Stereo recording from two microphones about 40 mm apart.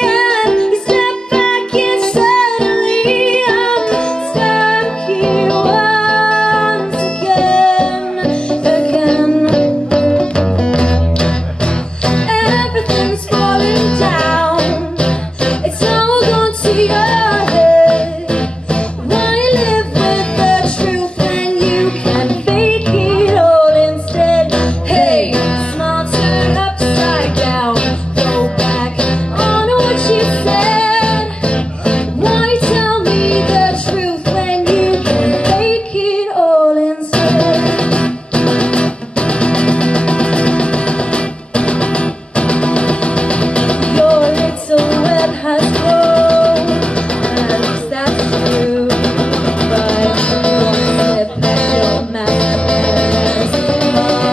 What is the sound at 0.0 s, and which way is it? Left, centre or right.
Music, centre.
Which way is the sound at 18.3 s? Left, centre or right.
Left.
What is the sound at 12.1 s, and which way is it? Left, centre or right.
Music, left.